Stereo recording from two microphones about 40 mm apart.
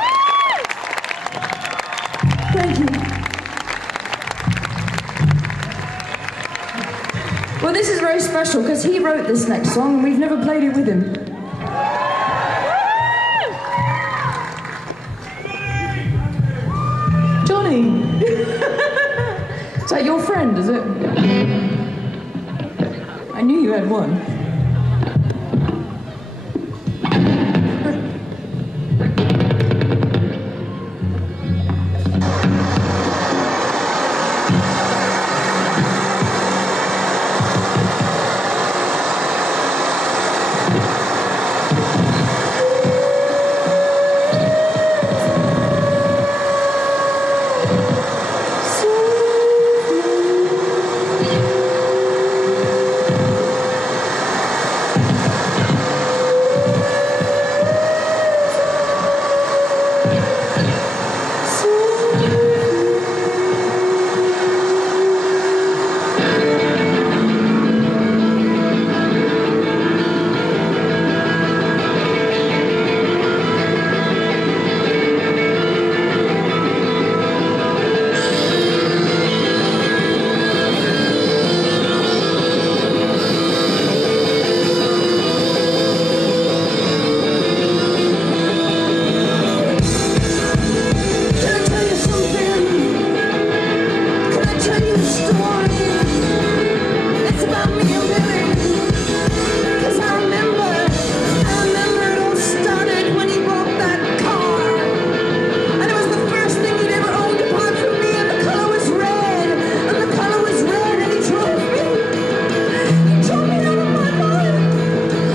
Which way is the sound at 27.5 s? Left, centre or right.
Centre.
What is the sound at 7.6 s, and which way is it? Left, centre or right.
A woman's voice, centre.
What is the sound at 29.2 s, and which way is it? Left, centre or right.
Music, centre.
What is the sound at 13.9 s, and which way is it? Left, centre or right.
Music, centre.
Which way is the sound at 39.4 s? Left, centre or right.
Centre.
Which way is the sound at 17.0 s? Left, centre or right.
Centre.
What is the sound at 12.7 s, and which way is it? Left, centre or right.
Music, centre.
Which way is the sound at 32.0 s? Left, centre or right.
Centre.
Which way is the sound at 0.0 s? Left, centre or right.
Centre.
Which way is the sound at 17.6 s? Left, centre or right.
Centre.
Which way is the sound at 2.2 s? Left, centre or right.
Centre.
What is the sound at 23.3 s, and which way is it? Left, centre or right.
Speech, centre.